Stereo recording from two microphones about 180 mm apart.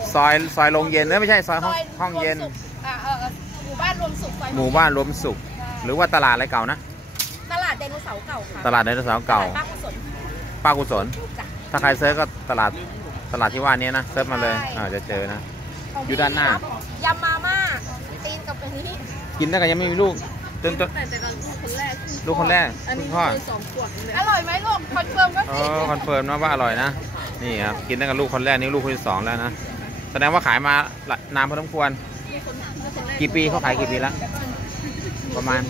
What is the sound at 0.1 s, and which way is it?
Speech, 15° left (ahead or behind).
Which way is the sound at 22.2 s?
15° left (ahead or behind).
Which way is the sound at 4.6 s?
20° left (ahead or behind).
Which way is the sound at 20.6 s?
10° left (ahead or behind).